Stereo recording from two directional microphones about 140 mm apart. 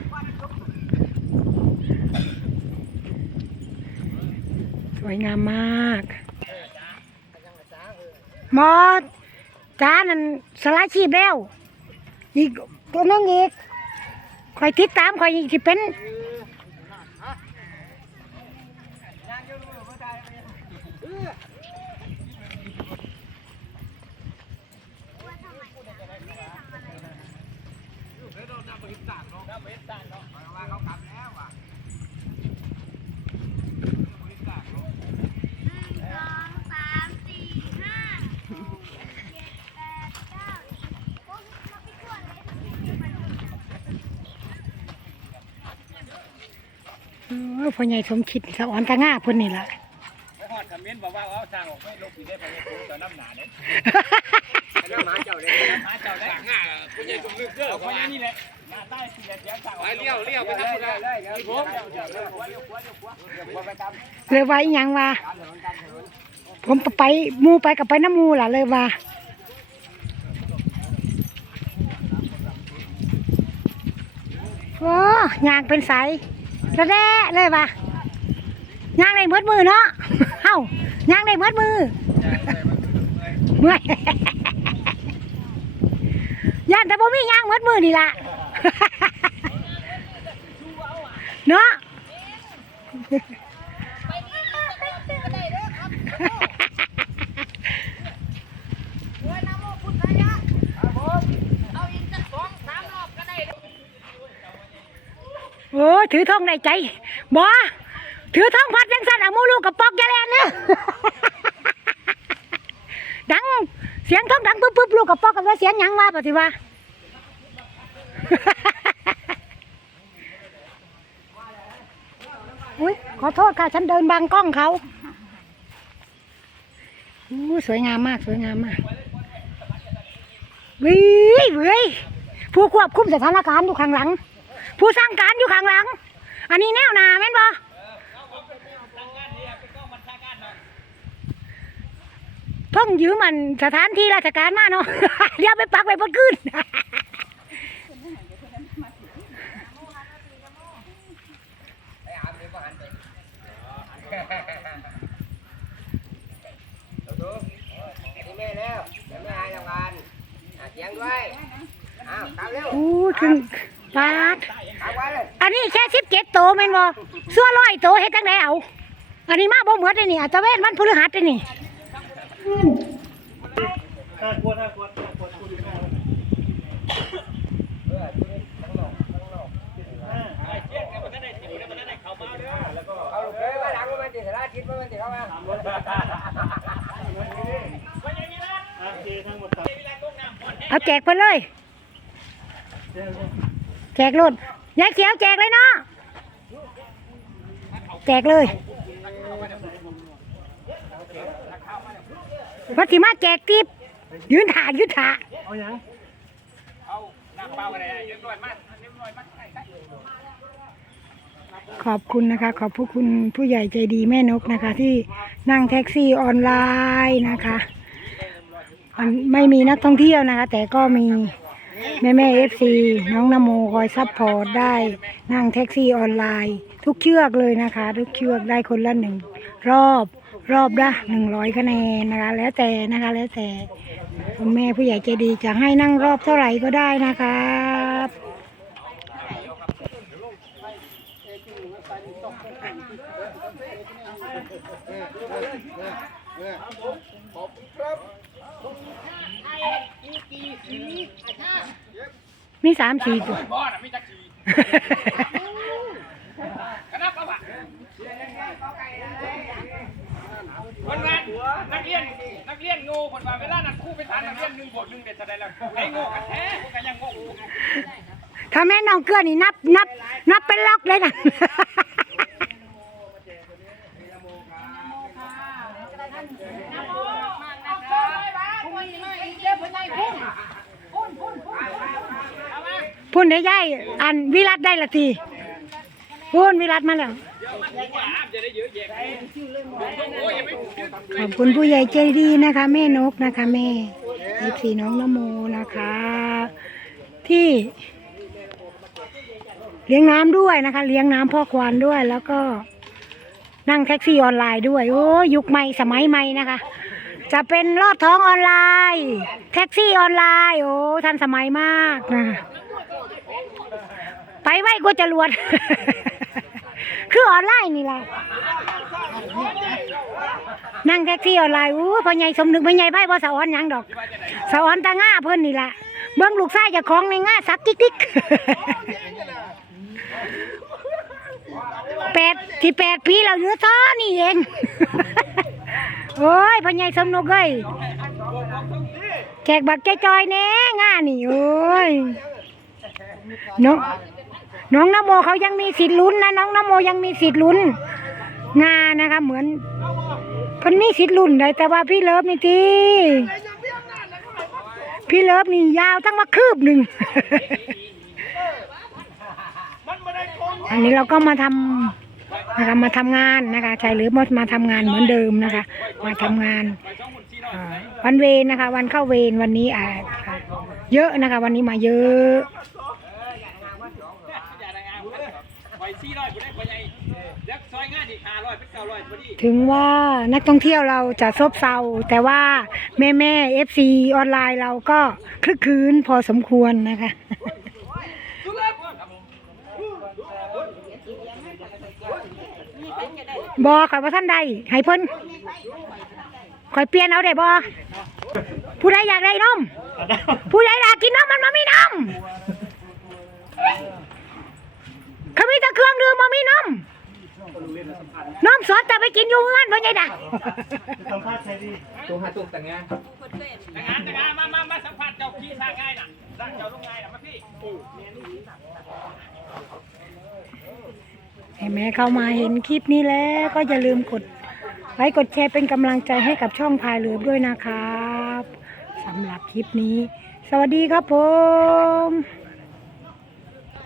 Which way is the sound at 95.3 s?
15° left (ahead or behind).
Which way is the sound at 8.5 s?
15° left (ahead or behind).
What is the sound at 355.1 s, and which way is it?
A man's voice, 10° left (ahead or behind).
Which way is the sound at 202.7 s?
15° left (ahead or behind).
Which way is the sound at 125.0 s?
10° right (ahead or behind).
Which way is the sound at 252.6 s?
10° left (ahead or behind).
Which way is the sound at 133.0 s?
25° left (ahead or behind).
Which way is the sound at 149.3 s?
10° left (ahead or behind).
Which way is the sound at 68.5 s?
10° left (ahead or behind).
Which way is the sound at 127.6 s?
5° left (ahead or behind).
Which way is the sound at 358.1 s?
5° left (ahead or behind).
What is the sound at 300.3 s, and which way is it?
Speech, 20° left (ahead or behind).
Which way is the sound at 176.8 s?
50° left (ahead or behind).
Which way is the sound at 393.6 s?
10° left (ahead or behind).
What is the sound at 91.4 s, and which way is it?
Speech, 15° left (ahead or behind).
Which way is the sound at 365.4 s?
10° left (ahead or behind).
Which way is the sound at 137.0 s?
15° left (ahead or behind).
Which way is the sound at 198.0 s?
20° left (ahead or behind).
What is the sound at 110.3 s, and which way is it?
Speech, 20° left (ahead or behind).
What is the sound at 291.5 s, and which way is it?
Speech, 25° left (ahead or behind).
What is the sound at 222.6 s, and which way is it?
Speech, 10° left (ahead or behind).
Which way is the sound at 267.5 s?
10° left (ahead or behind).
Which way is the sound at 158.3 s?
15° left (ahead or behind).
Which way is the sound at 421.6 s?
10° left (ahead or behind).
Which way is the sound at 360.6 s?
10° left (ahead or behind).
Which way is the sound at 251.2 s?
60° right (ahead or behind).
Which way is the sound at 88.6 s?
15° left (ahead or behind).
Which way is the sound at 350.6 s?
10° left (ahead or behind).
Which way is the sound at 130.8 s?
10° left (ahead or behind).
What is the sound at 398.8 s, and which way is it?
A woman's voice, 15° left (ahead or behind).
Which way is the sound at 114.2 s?
15° left (ahead or behind).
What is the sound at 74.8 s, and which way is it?
Speech, 25° left (ahead or behind).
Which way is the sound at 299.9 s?
5° left (ahead or behind).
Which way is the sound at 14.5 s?
15° left (ahead or behind).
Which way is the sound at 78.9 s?
15° left (ahead or behind).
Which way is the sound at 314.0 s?
10° left (ahead or behind).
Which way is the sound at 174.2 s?
40° right (ahead or behind).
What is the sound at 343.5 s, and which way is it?
A man's voice, 10° left (ahead or behind).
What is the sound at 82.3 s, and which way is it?
Clip-clop, 20° left (ahead or behind).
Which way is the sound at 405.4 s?
10° left (ahead or behind).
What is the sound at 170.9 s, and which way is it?
Speech, 10° left (ahead or behind).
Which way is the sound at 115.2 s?
20° left (ahead or behind).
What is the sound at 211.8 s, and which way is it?
Speech, 10° left (ahead or behind).